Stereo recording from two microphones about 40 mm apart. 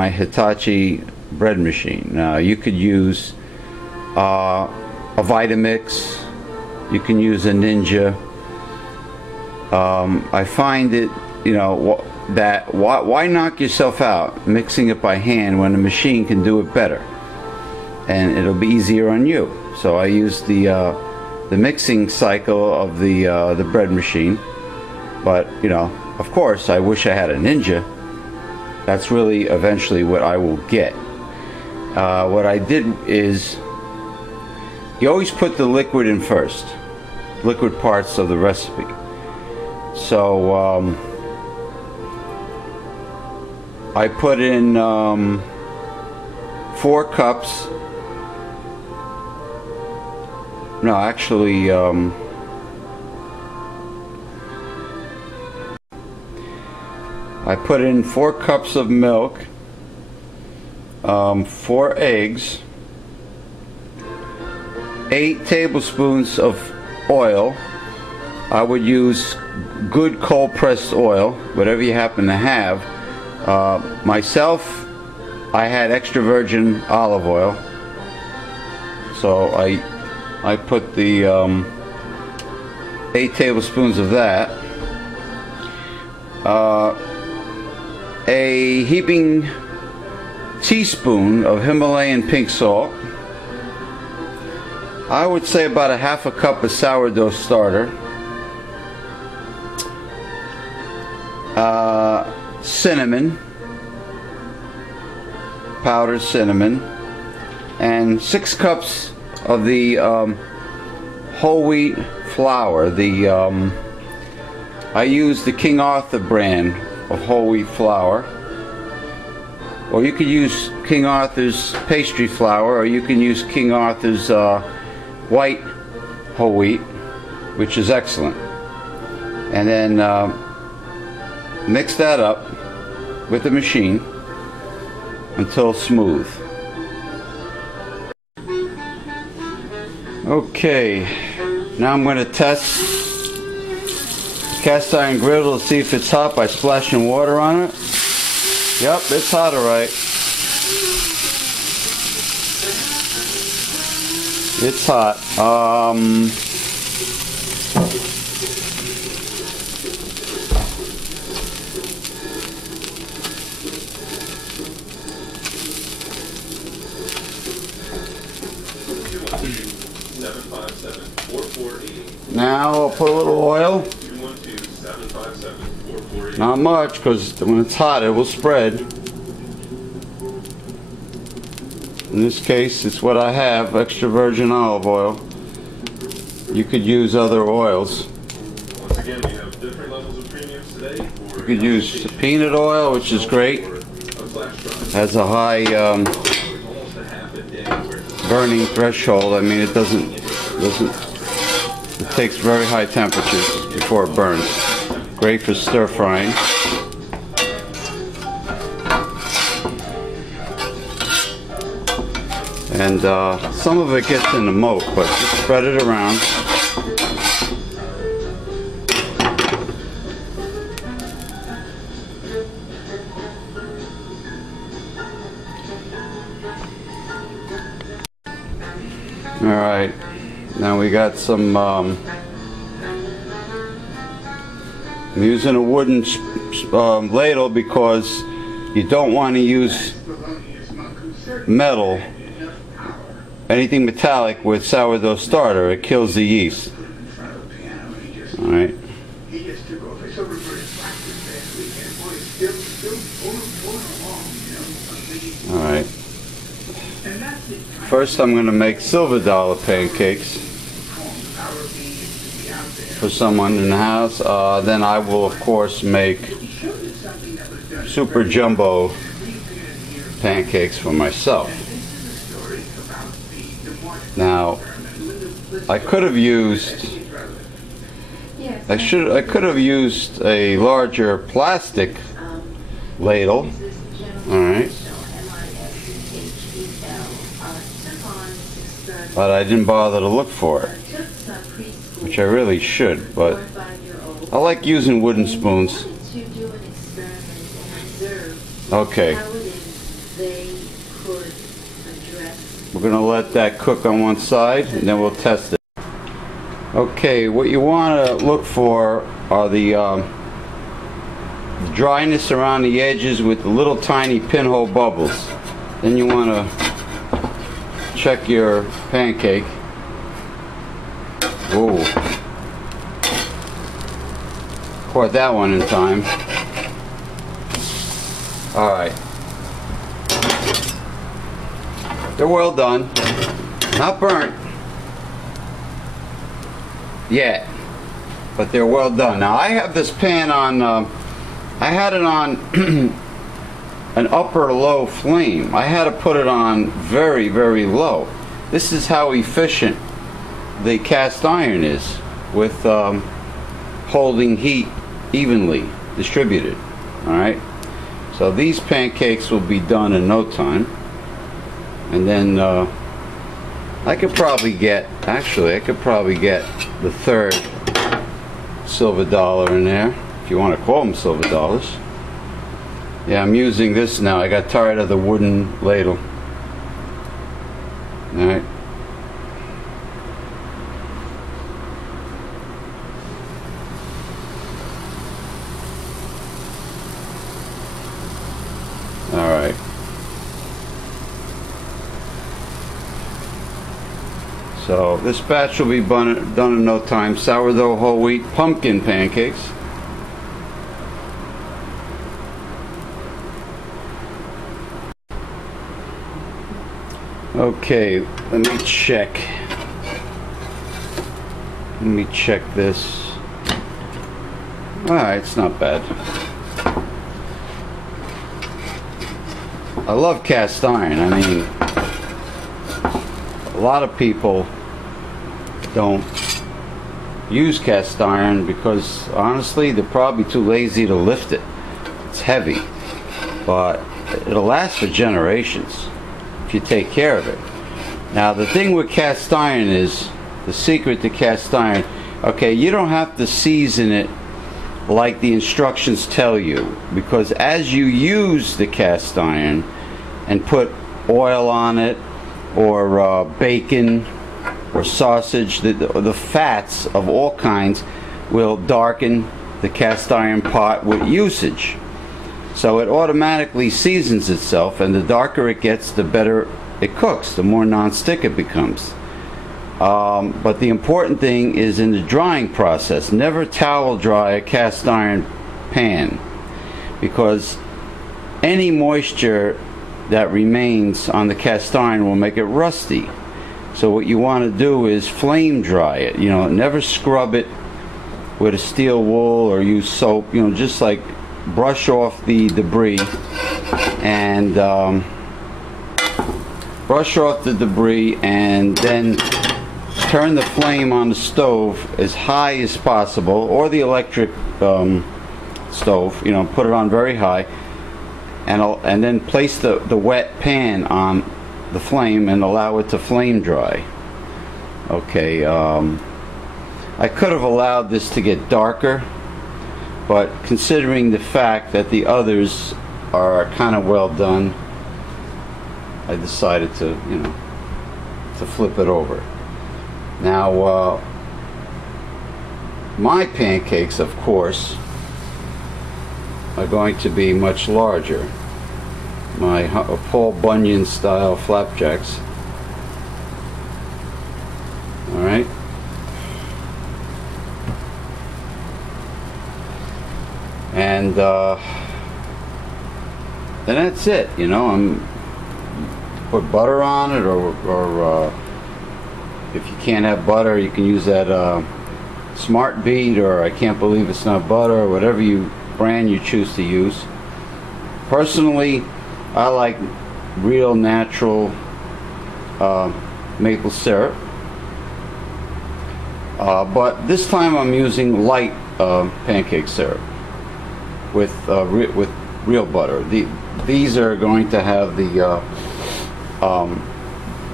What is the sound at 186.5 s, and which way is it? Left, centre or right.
Speech, right.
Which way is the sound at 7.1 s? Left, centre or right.
Right.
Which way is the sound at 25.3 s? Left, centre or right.
Right.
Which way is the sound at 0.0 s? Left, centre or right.
Right.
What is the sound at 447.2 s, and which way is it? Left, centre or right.
Speech, right.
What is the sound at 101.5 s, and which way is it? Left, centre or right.
Music, right.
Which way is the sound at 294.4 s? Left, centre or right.
Right.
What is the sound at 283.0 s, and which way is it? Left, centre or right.
Speech, centre.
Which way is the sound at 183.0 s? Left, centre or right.
Right.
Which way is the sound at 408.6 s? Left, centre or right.
Right.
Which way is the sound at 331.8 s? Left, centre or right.
Centre.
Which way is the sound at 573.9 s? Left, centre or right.
Right.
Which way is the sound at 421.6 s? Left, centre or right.
Centre.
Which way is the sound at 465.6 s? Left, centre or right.
Right.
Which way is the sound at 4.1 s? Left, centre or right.
Right.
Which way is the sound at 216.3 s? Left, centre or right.
Centre.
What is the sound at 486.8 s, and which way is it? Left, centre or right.
Speech, right.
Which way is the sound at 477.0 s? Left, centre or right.
Right.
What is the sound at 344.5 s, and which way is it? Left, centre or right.
Speech, right.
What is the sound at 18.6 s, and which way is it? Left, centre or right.
Speech, right.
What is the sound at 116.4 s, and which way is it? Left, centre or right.
Speech, centre.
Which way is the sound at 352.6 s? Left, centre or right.
Right.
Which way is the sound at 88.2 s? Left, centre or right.
Right.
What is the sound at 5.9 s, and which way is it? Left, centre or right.
Speech, right.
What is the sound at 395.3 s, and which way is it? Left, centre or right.
Speech, right.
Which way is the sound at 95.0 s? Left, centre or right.
Right.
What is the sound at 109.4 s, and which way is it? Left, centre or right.
A man's voice, right.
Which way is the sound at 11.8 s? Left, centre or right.
Right.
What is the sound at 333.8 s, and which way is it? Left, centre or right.
Speech, centre.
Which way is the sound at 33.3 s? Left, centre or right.
Right.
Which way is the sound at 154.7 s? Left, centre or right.
Right.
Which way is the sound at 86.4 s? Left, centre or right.
Right.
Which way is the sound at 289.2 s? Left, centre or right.
Right.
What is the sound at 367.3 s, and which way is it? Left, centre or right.
Mechanisms, centre.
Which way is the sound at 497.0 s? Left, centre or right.
Right.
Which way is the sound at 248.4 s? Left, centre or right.
Right.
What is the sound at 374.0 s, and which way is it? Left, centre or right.
Speech, centre.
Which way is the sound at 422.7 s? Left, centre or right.
Centre.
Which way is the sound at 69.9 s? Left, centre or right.
Right.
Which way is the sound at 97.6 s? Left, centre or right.
Right.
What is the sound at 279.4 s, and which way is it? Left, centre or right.
Speech, right.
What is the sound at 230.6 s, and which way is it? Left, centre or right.
Speech, right.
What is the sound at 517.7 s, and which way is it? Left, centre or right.
Speech, right.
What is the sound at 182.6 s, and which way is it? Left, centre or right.
Speech, right.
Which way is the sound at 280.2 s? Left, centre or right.
Right.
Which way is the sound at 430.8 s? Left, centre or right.
Right.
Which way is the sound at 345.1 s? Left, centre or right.
Centre.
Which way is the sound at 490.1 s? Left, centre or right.
Right.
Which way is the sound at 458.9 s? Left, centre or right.
Right.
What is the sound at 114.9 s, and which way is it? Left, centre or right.
Speech, right.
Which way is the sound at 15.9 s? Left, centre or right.
Right.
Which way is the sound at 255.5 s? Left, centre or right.
Centre.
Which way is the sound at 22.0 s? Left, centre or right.
Right.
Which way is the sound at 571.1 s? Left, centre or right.
Right.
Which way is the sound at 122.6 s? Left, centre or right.
Right.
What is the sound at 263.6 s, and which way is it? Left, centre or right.
Speech, right.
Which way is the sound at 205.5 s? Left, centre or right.
Right.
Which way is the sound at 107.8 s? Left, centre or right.
Right.